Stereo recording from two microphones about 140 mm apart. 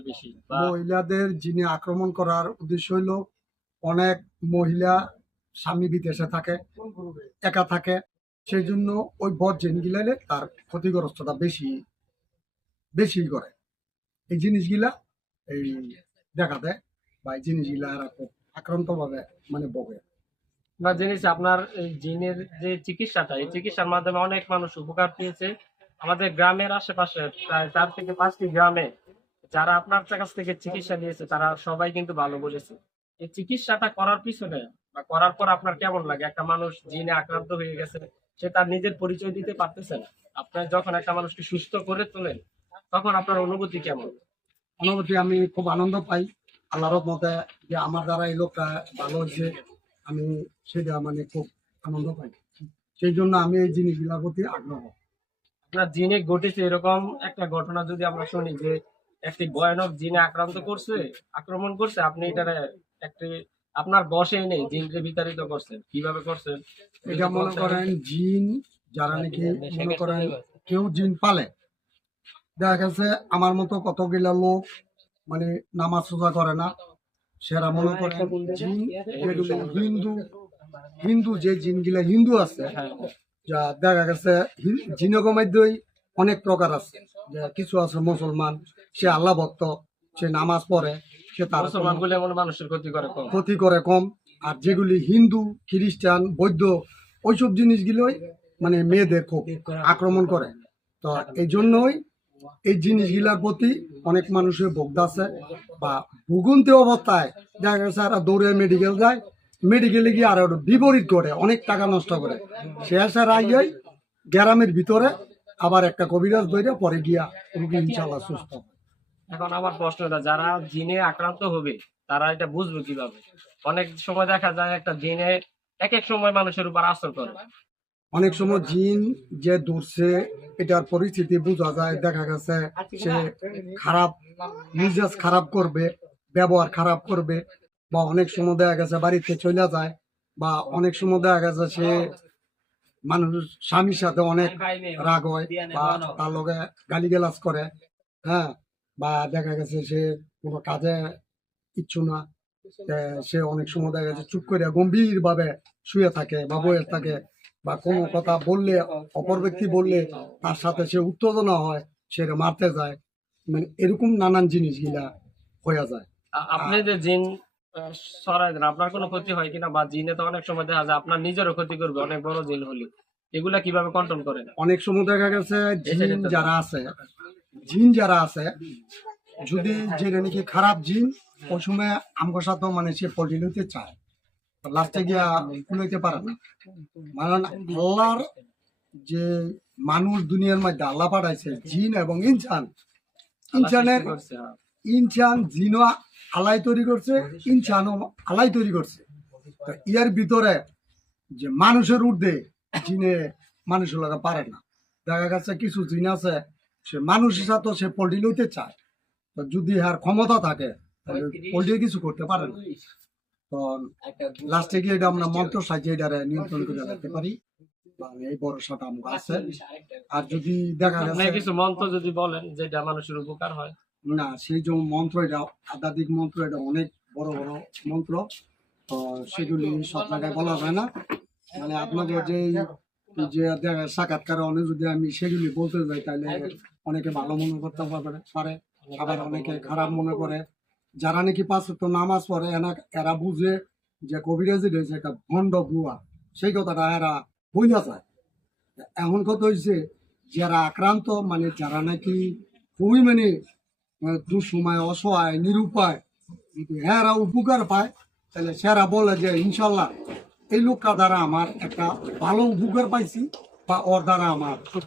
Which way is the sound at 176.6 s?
10° right (ahead or behind).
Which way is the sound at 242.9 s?
10° right (ahead or behind).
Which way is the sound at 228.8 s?
10° right (ahead or behind).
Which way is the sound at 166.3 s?
30° left (ahead or behind).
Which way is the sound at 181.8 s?
5° right (ahead or behind).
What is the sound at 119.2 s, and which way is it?
A man's voice, 20° left (ahead or behind).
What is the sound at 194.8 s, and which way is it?
Speech, 15° right (ahead or behind).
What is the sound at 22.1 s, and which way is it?
Speech, 20° left (ahead or behind).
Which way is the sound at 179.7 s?
5° right (ahead or behind).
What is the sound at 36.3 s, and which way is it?
Speech, 5° left (ahead or behind).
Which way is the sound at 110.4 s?
10° right (ahead or behind).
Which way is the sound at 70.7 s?
10° right (ahead or behind).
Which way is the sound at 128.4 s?
10° right (ahead or behind).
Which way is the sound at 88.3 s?
10° right (ahead or behind).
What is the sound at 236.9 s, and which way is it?
Speech, 10° right (ahead or behind).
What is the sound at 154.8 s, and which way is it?
Speech, 10° right (ahead or behind).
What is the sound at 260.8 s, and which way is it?
Speech, 5° right (ahead or behind).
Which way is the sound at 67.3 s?
10° left (ahead or behind).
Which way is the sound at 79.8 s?
10° right (ahead or behind).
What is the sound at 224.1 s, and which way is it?
Speech, 15° right (ahead or behind).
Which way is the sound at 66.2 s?
25° left (ahead or behind).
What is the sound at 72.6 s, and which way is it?
Speech, 15° right (ahead or behind).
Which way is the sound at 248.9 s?
15° right (ahead or behind).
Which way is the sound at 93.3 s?
10° right (ahead or behind).